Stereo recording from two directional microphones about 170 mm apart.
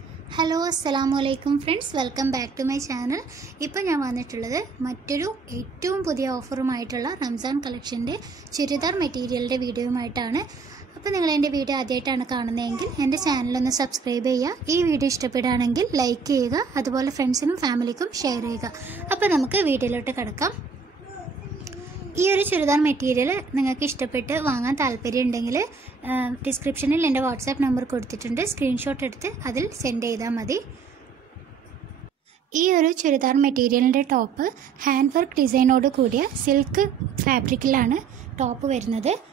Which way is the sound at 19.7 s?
15° right (ahead or behind).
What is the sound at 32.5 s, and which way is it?
A woman's voice, 50° right (ahead or behind).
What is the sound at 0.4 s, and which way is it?
A child's voice, 25° right (ahead or behind).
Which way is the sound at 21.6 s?
15° right (ahead or behind).